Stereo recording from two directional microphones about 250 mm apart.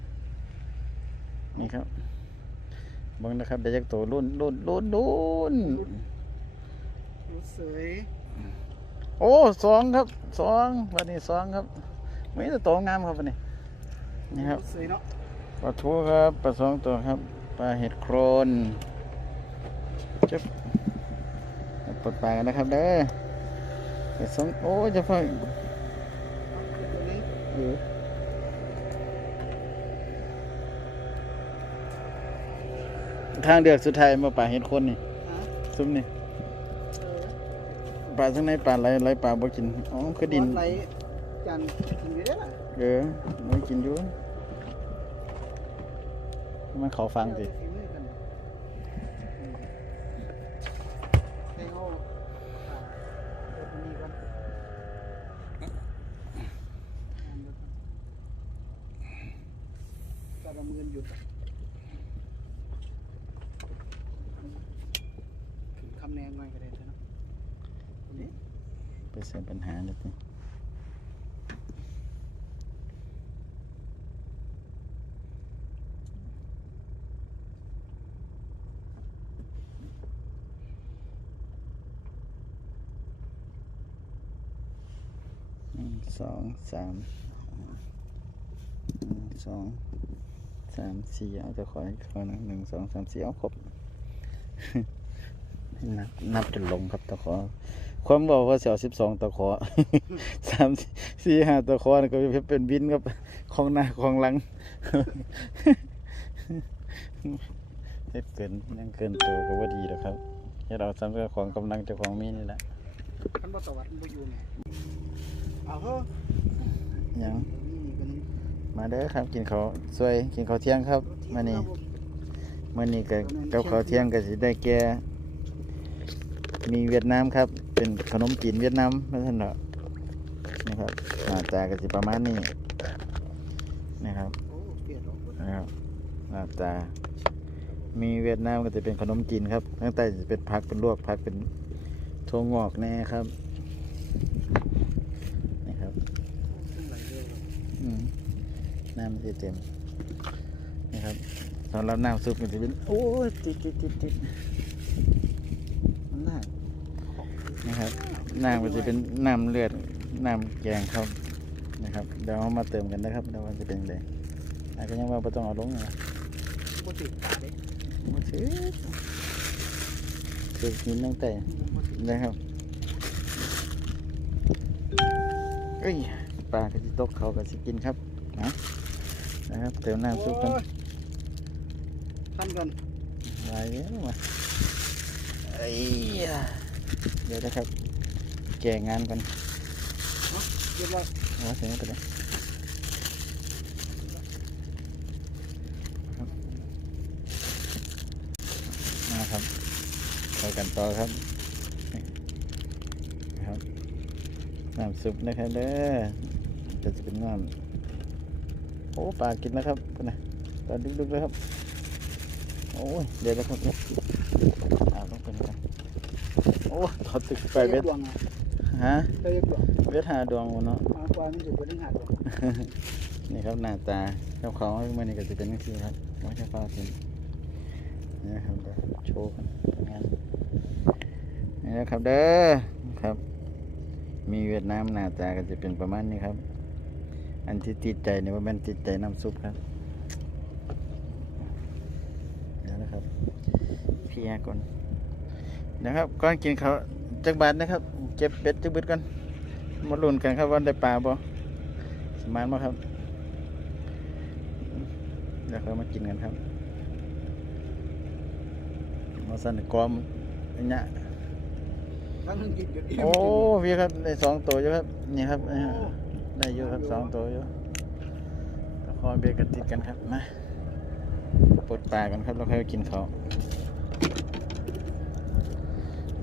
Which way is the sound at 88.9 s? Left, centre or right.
Left.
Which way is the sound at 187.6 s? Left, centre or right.
Centre.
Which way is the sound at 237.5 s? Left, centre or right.
Centre.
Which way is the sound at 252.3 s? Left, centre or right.
Centre.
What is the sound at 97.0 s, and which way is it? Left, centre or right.
Speech, centre.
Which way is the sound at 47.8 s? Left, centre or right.
Left.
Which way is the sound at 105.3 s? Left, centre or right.
Centre.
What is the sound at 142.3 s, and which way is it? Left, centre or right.
Speech, centre.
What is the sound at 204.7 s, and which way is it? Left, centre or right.
Speech, centre.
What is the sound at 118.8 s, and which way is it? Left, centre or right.
Speech, centre.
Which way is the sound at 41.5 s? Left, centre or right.
Right.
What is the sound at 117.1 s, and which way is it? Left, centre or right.
Speech, centre.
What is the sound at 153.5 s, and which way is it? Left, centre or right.
Speech, centre.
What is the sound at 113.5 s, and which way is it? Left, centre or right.
Speech, right.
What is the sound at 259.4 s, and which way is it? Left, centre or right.
Speech, centre.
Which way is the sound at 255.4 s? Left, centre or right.
Centre.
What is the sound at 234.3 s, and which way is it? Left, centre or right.
Speech, centre.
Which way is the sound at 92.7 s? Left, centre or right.
Centre.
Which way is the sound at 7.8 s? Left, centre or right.
Right.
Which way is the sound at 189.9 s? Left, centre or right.
Centre.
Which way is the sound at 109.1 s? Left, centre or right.
Centre.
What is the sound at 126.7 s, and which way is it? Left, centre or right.
Speech, centre.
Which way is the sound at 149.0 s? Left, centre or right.
Centre.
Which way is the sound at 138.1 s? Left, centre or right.
Centre.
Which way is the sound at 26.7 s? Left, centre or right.
Left.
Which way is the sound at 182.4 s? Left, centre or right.
Right.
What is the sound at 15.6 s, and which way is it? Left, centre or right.
Speech, centre.